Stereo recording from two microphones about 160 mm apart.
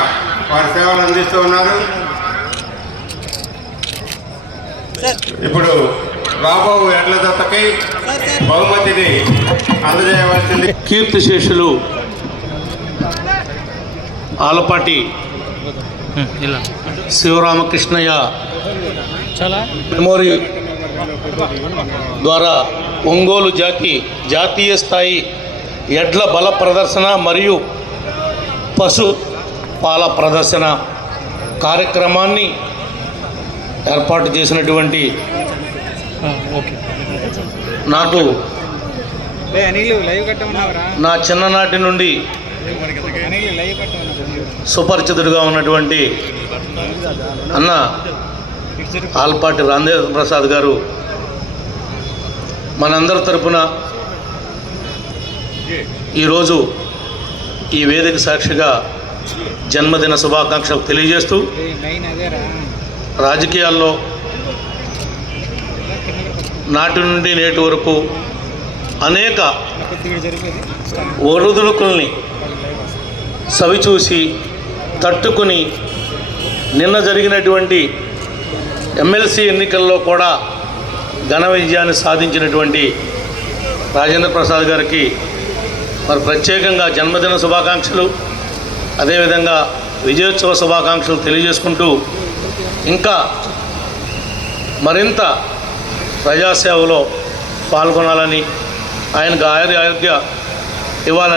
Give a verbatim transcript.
వారి సేవలు అందిస్తూ ఉన్నారు. ఇప్పుడు రాబో ఎడ్ల దత్తకి బహుమతిని అందజేయవలసింది. కీర్తిశేషులు ఆలపాటి శివరామకృష్ణయ్య మెమోరీ ద్వారా ఒంగోలు జాతి జాతీయ స్థాయి ఎడ్ల బల ప్రదర్శన మరియు పశు పాల ప్రదర్శన కార్యక్రమాన్ని ఏర్పాటు చేసినటువంటి నాకు నా చిన్ననాటి నుండి సుపరిచితుడిగా ఉన్నటువంటి అన్న ఆల్పాటి రాందేవ్ ప్రసాద్ గారు మనందరి తరపున ఈరోజు ఈ వేదిక సాక్షిగా జన్మదిన శుభాకాంక్షలు తెలియజేస్తూ, రాజకీయాల్లో నాటి నుండి నేటి వరకు అనేక ఒడిదుడుకుల్ని సవిచూసి తట్టుకుని నిన్న జరిగినటువంటి ఎమ్మెల్సీ ఎన్నికల్లో కూడా ఘన విజయాన్ని సాధించినటువంటి రాజేంద్ర ప్రసాద్ గారికి మరి ప్రత్యేకంగా జన్మదిన శుభాకాంక్షలు, అదేవిధంగా విజయోత్సవ శుభాకాంక్షలు తెలియజేసుకుంటూ, ఇంకా మరింత ప్రజాసేవలో పాల్గొనాలని, ఆయనకు ఆరోగ్య ఇవ్వాలని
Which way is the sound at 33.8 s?
10° right (ahead or behind).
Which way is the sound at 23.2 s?
10° right (ahead or behind).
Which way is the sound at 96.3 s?
20° right (ahead or behind).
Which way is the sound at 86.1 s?
5° left (ahead or behind).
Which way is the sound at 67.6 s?
Centre (ahead or behind).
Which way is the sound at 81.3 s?
5° right (ahead or behind).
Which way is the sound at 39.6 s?
90° left.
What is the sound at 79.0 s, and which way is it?
A man's voice, 5° right (ahead or behind).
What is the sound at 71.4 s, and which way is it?
A man's voice, 10° right (ahead or behind).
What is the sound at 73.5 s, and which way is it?
A man's voice, 10° left (ahead or behind).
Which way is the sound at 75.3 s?
10° left (ahead or behind).